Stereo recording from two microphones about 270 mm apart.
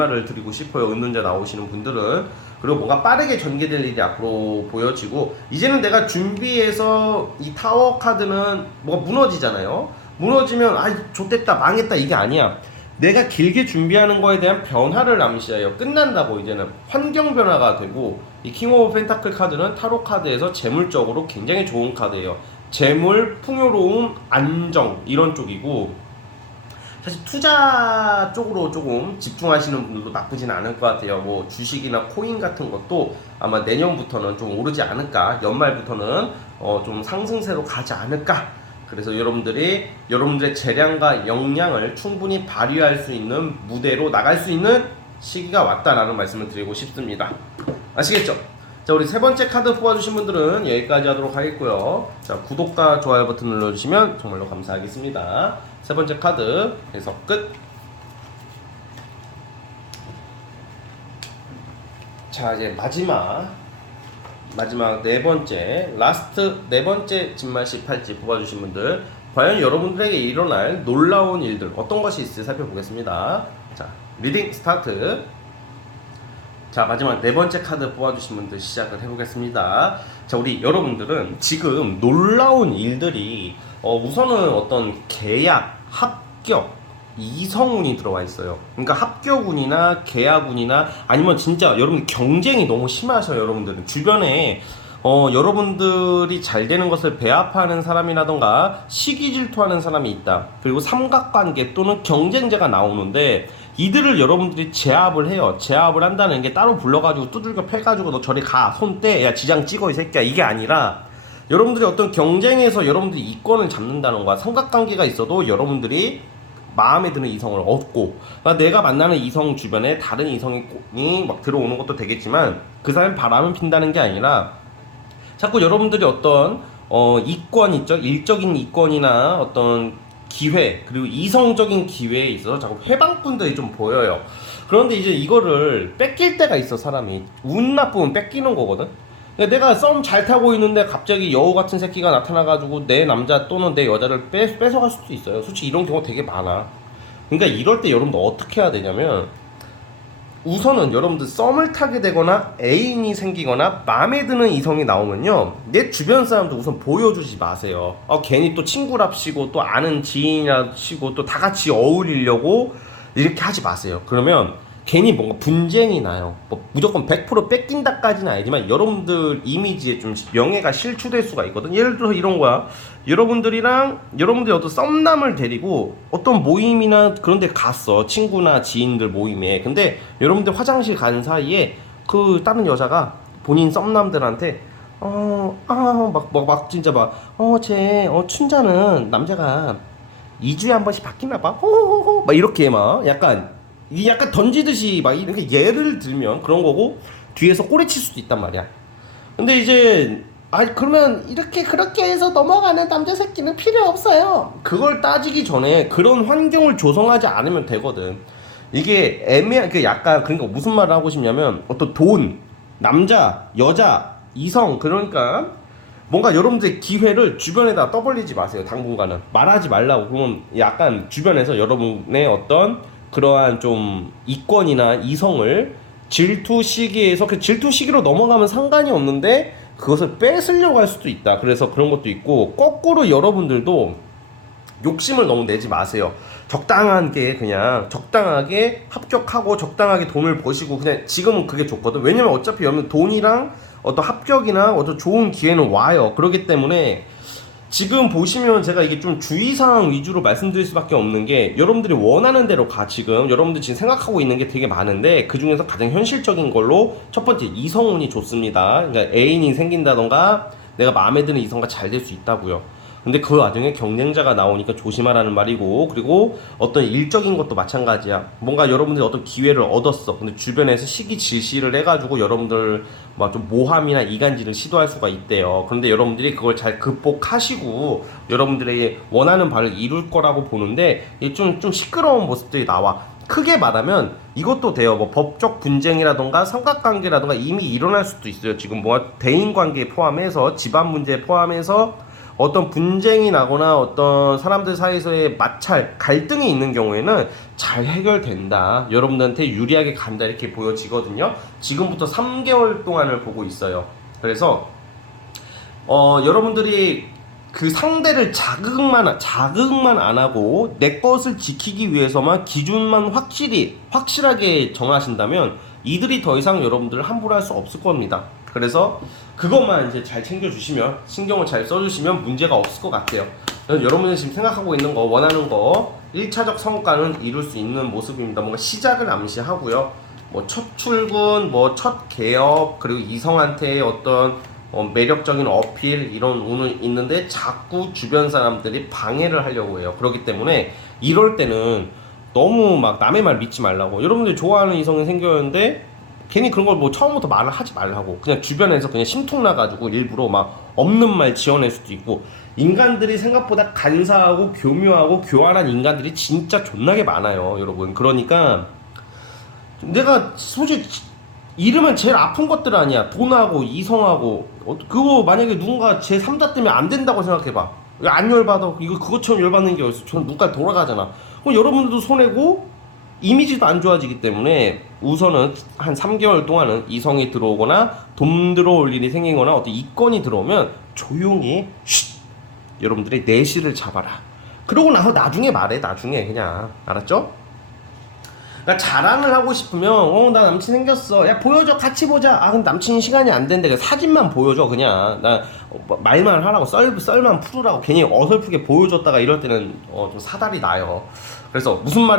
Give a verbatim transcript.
를 드리고 싶어요. 은둔자 나오시는 분들은. 그리고 뭔가 빠르게 전개될 일이 앞으로 보여지고, 이제는 내가 준비해서 이 타워 카드는 뭐가 무너지잖아요. 무너지면 아 좆됐다 망했다 이게 아니야. 내가 길게 준비하는 거에 대한 변화를 암시해요. 끝난다고. 이제는 환경 변화가 되고, 이 킹 오브 펜타클 카드는 타로 카드에서 재물적으로 굉장히 좋은 카드예요. 재물, 풍요로움, 안정 이런 쪽이고, 사실 투자 쪽으로 조금 집중하시는 분들도 나쁘진 않을 것 같아요. 뭐 주식이나 코인 같은 것도 아마 내년부터는 좀 오르지 않을까, 연말부터는 어 좀 상승세로 가지 않을까. 그래서 여러분들이 여러분들의 재량과 역량을 충분히 발휘할 수 있는 무대로 나갈 수 있는 시기가 왔다라는 말씀을 드리고 싶습니다. 아시겠죠? 자, 우리 세 번째 카드 뽑아주신 분들은 여기까지 하도록 하겠고요. 자, 구독과 좋아요 버튼 눌러주시면 정말로 감사하겠습니다. 세 번째 카드 해석 끝. 자, 이제 마지막 마지막 네 번째, 라스트 네 번째 진말씨 팔찌 뽑아주신 분들, 과연 여러분들에게 일어날 놀라운 일들 어떤 것이 있을지 살펴보겠습니다. 자, 리딩 스타트. 자, 마지막 네 번째 카드 뽑아주신 분들 시작을 해보겠습니다. 자, 우리 여러분들은 지금 놀라운 일들이 어, 우선은 어떤 계약, 합격, 이성운이 들어와 있어요. 그러니까 합격운이나 계약운이나 아니면 진짜 여러분 경쟁이 너무 심하셔요. 여러분들은 주변에 어, 여러분들이 잘 되는 것을 배합하는 사람이라던가 시기 질투하는 사람이 있다. 그리고 삼각관계 또는 경쟁자가 나오는데 이들을 여러분들이 제압을 해요. 제압을 한다는 게 따로 불러가지고 두들겨 패가지고 너 저리 가, 손 떼, 야 지장 찍어 이 새끼야, 이게 아니라 여러분들이 어떤 경쟁에서 여러분들이 이권을 잡는다는 거야. 삼각관계가 있어도 여러분들이 마음에 드는 이성을 얻고, 그러니까 내가 만나는 이성 주변에 다른 이성이 막 들어오는 것도 되겠지만 그 사람이 바람을 핀다는 게 아니라 자꾸 여러분들이 어떤 어 이권 있죠, 일적인 이권이나 어떤 기회, 그리고 이성적인 기회에 있어서 자꾸 회방꾼들이 좀 보여요. 그런데 이제 이거를 뺏길 때가 있어. 사람이 운 나쁘면 뺏기는 거거든. 내가 썸 잘 타고 있는데 갑자기 여우 같은 새끼가 나타나가지고 내 남자 또는 내 여자를 뺏, 뺏어갈 수도 있어요. 솔직히 이런 경우가 되게 많아. 그러니까 이럴 때 여러분들 어떻게 해야 되냐면, 우선은 여러분들 썸을 타게 되거나 애인이 생기거나 마음에 드는 이성이 나오면요, 내 주변 사람들 우선 보여주지 마세요. 어, 괜히 또 친구랍시고 또 아는 지인이랍시고 또 다 같이 어울리려고 이렇게 하지 마세요. 그러면 괜히 뭔가 분쟁이 나요. 뭐 무조건 백 퍼센트 뺏긴다까지는 아니지만 여러분들 이미지에 좀 명예가 실추될 수가 있거든. 예를 들어서 이런 거야. 여러분들이랑 여러분들이 어떤 썸남을 데리고 어떤 모임이나 그런 데 갔어. 친구나 지인들 모임에. 근데 여러분들 화장실 간 사이에 그 다른 여자가 본인 썸남들한테 어, 아, 막, 막, 막 진짜 막 어, 쟤, 어, 춘자는 남자가 이 주에 한 번씩 바뀌나 봐. 호호호 막 이렇게 막 약간 이 약간 던지듯이 막 이렇게 예를 들면 그런 거고, 뒤에서 꼬리칠 수도 있단 말이야. 근데 이제 아 그러면 이렇게 그렇게 해서 넘어가는 남자 새끼는 필요 없어요. 그걸 따지기 전에 그런 환경을 조성하지 않으면 되거든. 이게 애매한 그 약간, 그러니까 무슨 말을 하고 싶냐면 어떤 돈, 남자, 여자, 이성, 그러니까 뭔가 여러분들 기회를 주변에다 떠벌리지 마세요. 당분간은 말하지 말라고. 그러면 약간 주변에서 여러분의 어떤 그러한 좀 이권이나 이성을 질투 시기에서 그 질투 시기로 넘어가면 상관이 없는데 그것을 뺏으려고 할 수도 있다. 그래서 그런 것도 있고, 거꾸로 여러분들도 욕심을 너무 내지 마세요. 적당하게 그냥 적당하게 합격하고 적당하게 돈을 버시고, 그냥 지금은 그게 좋거든. 왜냐면 어차피 여러분 돈이랑 어떤 합격이나 어떤 좋은 기회는 와요. 그렇기 때문에 지금 보시면 제가 이게 좀 주의사항 위주로 말씀드릴 수밖에 없는 게, 여러분들이 원하는 대로 가. 지금 여러분들 지금 생각하고 있는 게 되게 많은데 그 중에서 가장 현실적인 걸로 첫 번째, 이성운이 좋습니다. 그러니까 애인이 생긴다던가 내가 마음에 드는 이성과 잘 될 수 있다고요. 근데 그 와중에 경쟁자가 나오니까 조심하라는 말이고, 그리고 어떤 일적인 것도 마찬가지야. 뭔가 여러분들이 어떤 기회를 얻었어. 근데 주변에서 시기 질시를 해가지고 여러분들 막 좀 모함이나 이간질을 시도할 수가 있대요. 그런데 여러분들이 그걸 잘 극복하시고 여러분들의 원하는 바를 이룰 거라고 보는데, 좀, 좀 시끄러운 모습들이 나와. 크게 말하면 이것도 돼요. 뭐 법적 분쟁이라던가 삼각관계라던가 이미 일어날 수도 있어요. 지금 뭐 대인관계 포함해서, 집안 문제 포함해서 어떤 분쟁이 나거나 어떤 사람들 사이에서의 마찰, 갈등이 있는 경우에는 잘 해결된다, 여러분들한테 유리하게 간다, 이렇게 보여지거든요. 지금부터 삼 개월 동안을 보고 있어요. 그래서 어 여러분들이 그 상대를 자극만 자극만 안 하고 내 것을 지키기 위해서만 기준만 확실히 확실하게 정하신다면 이들이 더 이상 여러분들을 함부로 할 수 없을 겁니다. 그래서 그것만 이제 잘 챙겨주시면, 신경을 잘 써주시면 문제가 없을 것 같아요. 여러분이 지금 생각하고 있는 거, 원하는 거 일 차적 성과는 이룰 수 있는 모습입니다. 뭔가 시작을 암시하고요. 뭐 첫 출근, 뭐 첫 개업, 그리고 이성한테 어떤 어 매력적인 어필, 이런 운은 있는데 자꾸 주변 사람들이 방해를 하려고 해요. 그렇기 때문에 이럴 때는 너무 막 남의 말 믿지 말라고. 여러분들이 좋아하는 이성이 생겼는데 괜히 그런 걸 뭐 처음부터 말을 하지 말라고. 그냥 주변에서 그냥 심통 나가지고 일부러 막 없는 말 지어낼 수도 있고. 인간들이 생각보다 간사하고 교묘하고 교활한 인간들이 진짜 존나게 많아요, 여러분. 그러니까 내가 솔직히 이러면 제일 아픈 것들 아니야. 돈하고 이성하고. 그거 만약에 누군가 제 삼자 때문에 안 된다고 생각해봐. 안 열받아. 이거 그것처럼 열받는 게 어딨어. 저는 눈까지 돌아가잖아. 그럼 여러분들도 손해고 이미지도 안 좋아지기 때문에 우선은 한 삼 개월 동안은 이성이 들어오거나 돈 들어올 일이 생기거나 어떤 이권이 들어오면 조용히 쉿! 여러분들이 내실을 잡아라. 그러고 나서 나중에 말해. 나중에 그냥. 알았죠? 그러니까 자랑을 하고 싶으면 어 나 남친 생겼어, 야 보여줘, 같이 보자. 아 근데 남친이 시간이 안 된대. 사진만 보여줘. 그냥 나 말만 하라고, 썰, 썰만 풀으라고 괜히 어설프게 보여줬다가 이럴 때는 어 좀 사달이 나요. 그래서 무슨 말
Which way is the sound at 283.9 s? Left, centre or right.
Centre.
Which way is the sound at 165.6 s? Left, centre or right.
Centre.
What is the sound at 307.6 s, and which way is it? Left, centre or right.
Speech, centre.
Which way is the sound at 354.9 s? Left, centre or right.
Left.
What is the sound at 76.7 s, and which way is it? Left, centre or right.
Speech, centre.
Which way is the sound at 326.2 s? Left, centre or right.
Centre.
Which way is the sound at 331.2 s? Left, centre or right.
Centre.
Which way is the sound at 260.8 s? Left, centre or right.
Centre.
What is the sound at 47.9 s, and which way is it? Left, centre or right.
Speech, centre.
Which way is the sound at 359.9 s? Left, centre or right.
Centre.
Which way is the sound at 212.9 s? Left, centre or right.
Left.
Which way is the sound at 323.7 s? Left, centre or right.
Centre.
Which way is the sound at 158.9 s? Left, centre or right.
Centre.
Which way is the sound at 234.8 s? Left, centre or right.
Centre.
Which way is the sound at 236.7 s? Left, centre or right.
Centre.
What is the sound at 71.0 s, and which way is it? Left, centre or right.
Speech, centre.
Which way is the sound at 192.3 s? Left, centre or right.
Centre.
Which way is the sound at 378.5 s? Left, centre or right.
Left.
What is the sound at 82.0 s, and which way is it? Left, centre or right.
Speech, left.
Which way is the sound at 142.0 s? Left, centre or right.
Centre.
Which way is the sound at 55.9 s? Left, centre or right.
Centre.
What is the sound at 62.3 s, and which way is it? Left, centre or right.
Speech, centre.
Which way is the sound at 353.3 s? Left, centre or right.
Left.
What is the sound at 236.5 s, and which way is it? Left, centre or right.
Beatboxing, centre.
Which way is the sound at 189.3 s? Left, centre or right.
Left.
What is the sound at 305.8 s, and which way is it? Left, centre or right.
Speech, centre.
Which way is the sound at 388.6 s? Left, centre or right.
Centre.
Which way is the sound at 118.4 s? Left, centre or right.
Centre.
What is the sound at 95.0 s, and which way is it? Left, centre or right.
Speech, centre.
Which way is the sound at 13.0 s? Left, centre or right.
Left.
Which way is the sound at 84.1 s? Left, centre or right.
Centre.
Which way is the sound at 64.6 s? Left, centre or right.
Centre.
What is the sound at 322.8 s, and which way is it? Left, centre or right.
Speech, left.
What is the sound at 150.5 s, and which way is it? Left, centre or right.
Speech, centre.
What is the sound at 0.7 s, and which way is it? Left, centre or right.
Speech, centre.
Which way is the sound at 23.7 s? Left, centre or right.
Centre.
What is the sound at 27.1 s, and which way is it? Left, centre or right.
Speech, centre.